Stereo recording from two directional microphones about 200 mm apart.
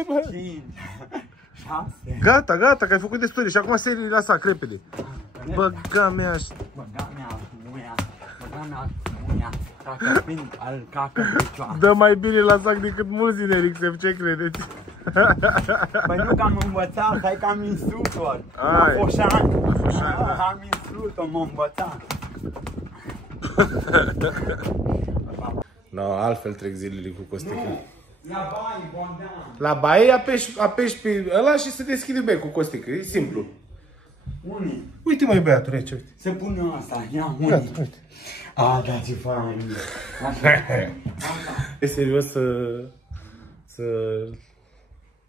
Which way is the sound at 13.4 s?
25° left (ahead or behind).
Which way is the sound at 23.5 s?
25° left (ahead or behind).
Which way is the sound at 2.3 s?
20° left (ahead or behind).